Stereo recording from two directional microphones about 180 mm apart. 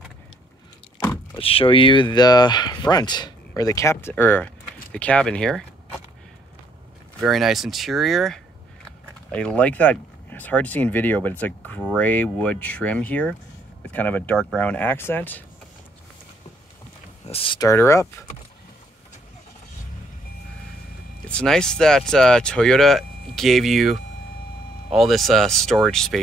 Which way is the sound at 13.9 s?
10° left (ahead or behind).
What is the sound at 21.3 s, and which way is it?
Speech, 5° left (ahead or behind).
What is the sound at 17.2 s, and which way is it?
Speech, 30° left (ahead or behind).